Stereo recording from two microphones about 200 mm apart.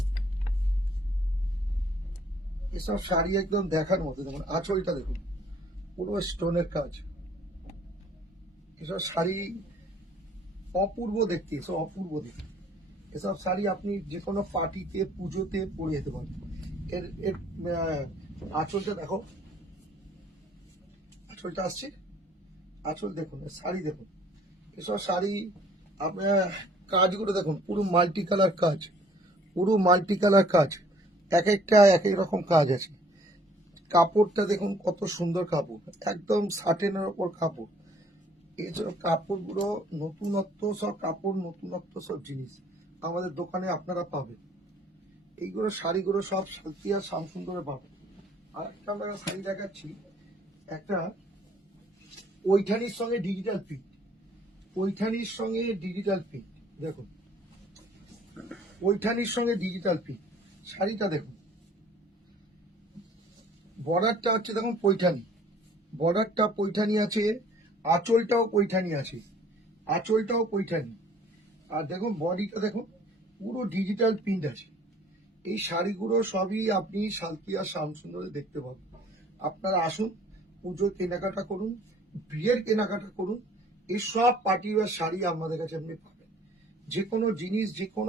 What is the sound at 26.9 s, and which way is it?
A man's voice, 25° right (ahead or behind).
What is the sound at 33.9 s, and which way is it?
A man's voice, 15° right (ahead or behind).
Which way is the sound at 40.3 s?
10° right (ahead or behind).